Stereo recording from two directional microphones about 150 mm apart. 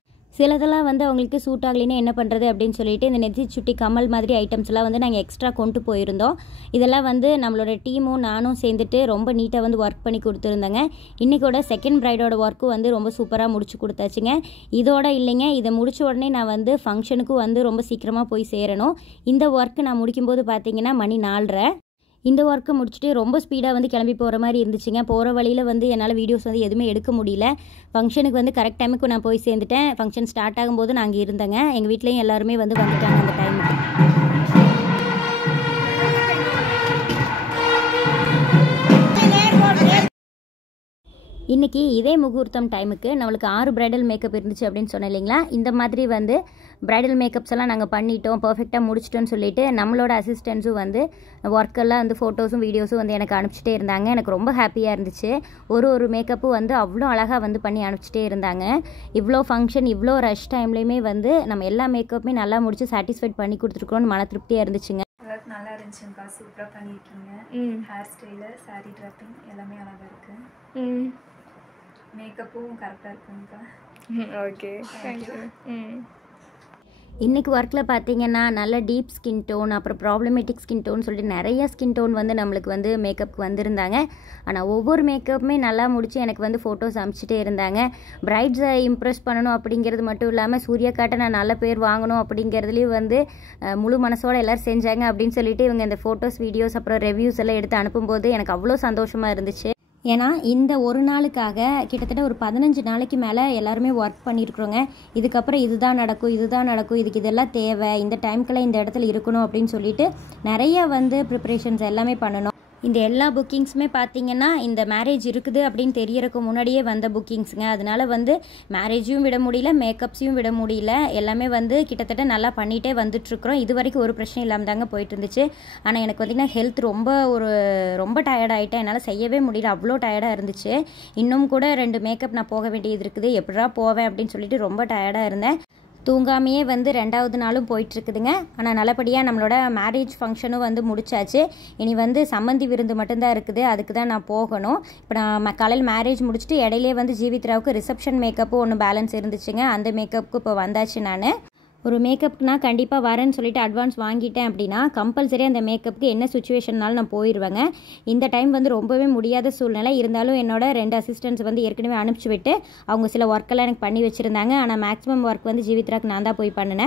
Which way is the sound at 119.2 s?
35° left (ahead or behind).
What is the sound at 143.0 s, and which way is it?
A woman's voice, 25° left (ahead or behind).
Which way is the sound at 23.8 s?
40° left (ahead or behind).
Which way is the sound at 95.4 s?
20° left (ahead or behind).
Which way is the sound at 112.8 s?
45° left (ahead or behind).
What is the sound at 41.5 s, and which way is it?
A woman's voice, 40° left (ahead or behind).